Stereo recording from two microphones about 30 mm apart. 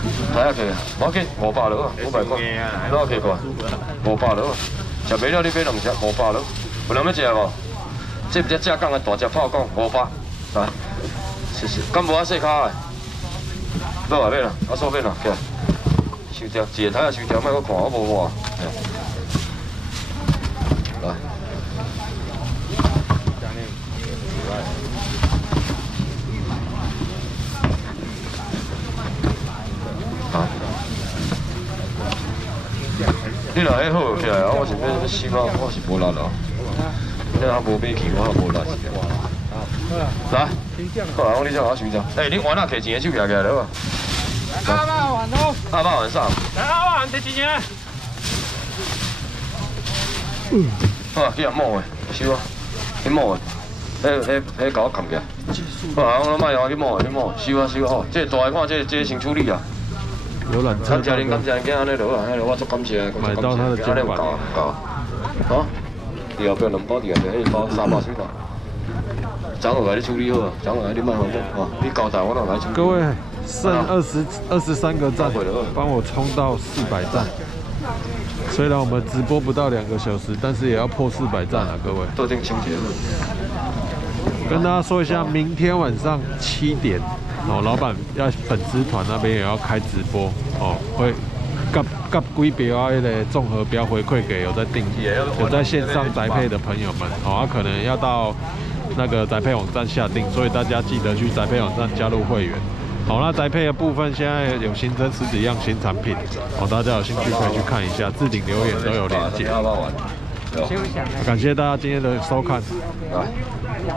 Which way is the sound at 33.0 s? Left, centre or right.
Left.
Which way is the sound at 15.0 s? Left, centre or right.
Left.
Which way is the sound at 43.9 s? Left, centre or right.
Centre.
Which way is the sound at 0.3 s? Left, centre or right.
Left.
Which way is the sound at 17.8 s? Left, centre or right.
Centre.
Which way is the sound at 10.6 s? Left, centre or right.
Left.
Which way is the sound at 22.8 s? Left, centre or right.
Left.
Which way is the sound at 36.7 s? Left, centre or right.
Left.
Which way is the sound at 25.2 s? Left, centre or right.
Left.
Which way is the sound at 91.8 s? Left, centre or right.
Left.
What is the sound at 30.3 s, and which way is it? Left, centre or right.
Vehicle, left.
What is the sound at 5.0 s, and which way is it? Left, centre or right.
Speech, left.